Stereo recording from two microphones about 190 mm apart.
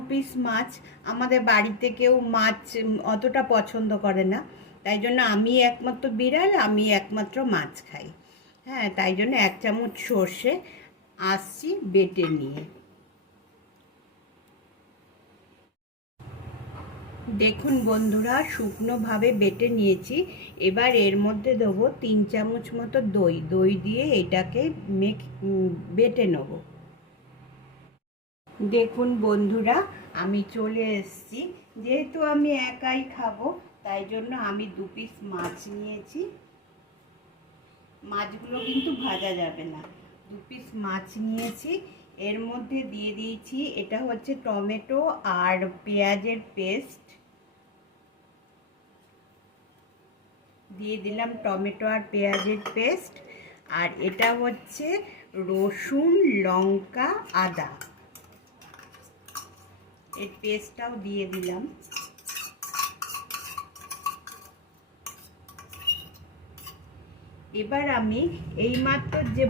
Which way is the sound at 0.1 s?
65° left (ahead or behind).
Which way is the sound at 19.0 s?
60° left (ahead or behind).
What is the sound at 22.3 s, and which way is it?
A woman's voice, 60° left (ahead or behind).